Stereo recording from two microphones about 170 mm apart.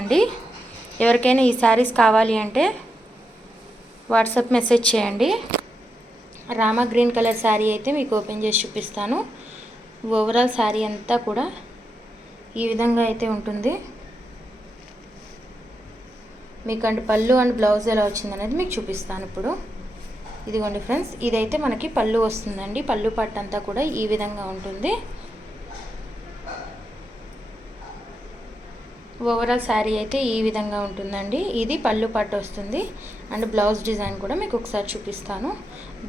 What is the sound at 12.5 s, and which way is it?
A woman's voice, 10° right (ahead or behind).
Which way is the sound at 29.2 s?
5° right (ahead or behind).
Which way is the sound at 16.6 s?
15° right (ahead or behind).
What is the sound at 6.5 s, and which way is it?
A woman's voice, 10° right (ahead or behind).